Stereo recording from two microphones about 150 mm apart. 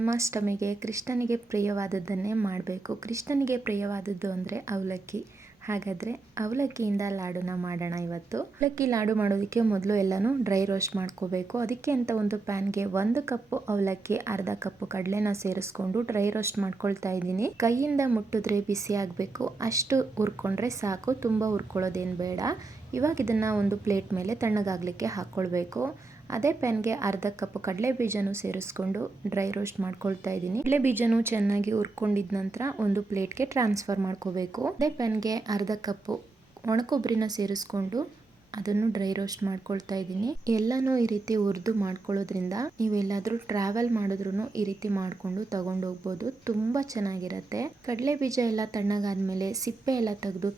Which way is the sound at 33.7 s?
20° right (ahead or behind).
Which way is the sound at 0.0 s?
20° right (ahead or behind).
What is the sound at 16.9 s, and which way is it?
A woman's voice, 20° right (ahead or behind).